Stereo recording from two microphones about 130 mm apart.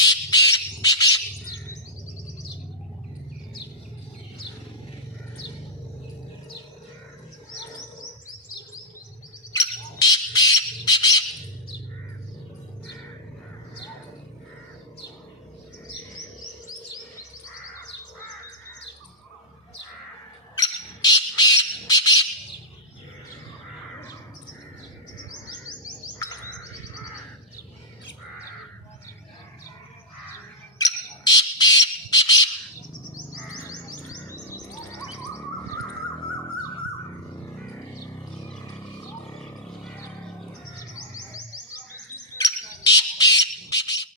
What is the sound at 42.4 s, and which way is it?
Squawk, 30° left (ahead or behind).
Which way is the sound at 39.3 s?
5° left (ahead or behind).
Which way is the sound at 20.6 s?
35° left (ahead or behind).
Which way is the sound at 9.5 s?
30° left (ahead or behind).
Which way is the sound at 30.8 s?
30° left (ahead or behind).